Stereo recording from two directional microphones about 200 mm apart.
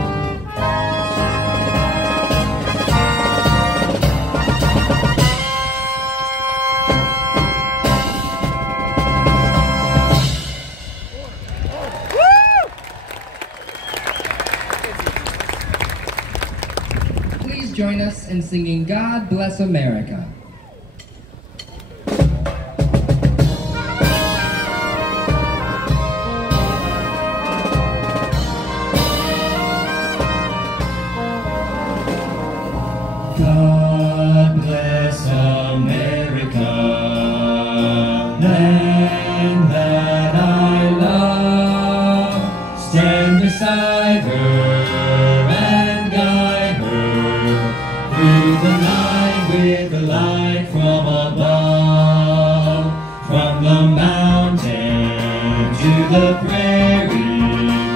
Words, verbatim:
Join us in singing God Bless America. God bless America, land that I love. Stand beside her and guide her through the night with the light from above. From the mountain to the prairie,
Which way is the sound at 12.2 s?
50° left (ahead or behind).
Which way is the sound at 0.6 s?
10° right (ahead or behind).